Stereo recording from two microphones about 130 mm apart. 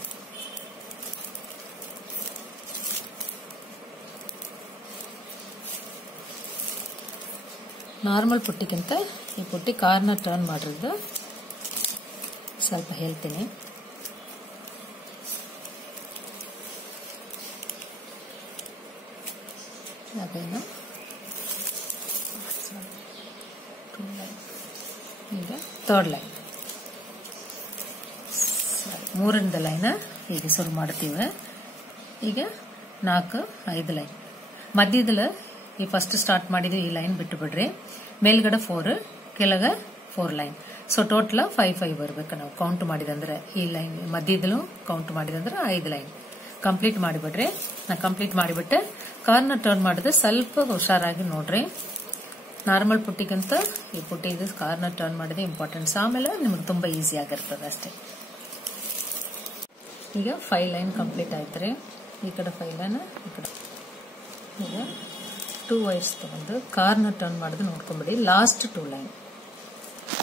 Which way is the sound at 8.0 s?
40° left (ahead or behind).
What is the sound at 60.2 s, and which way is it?
Speech, 15° left (ahead or behind).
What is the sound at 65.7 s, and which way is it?
Speech, 15° left (ahead or behind).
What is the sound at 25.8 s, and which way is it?
A woman's voice, 20° left (ahead or behind).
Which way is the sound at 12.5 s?
40° left (ahead or behind).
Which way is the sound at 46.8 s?
10° left (ahead or behind).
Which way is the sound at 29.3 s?
20° left (ahead or behind).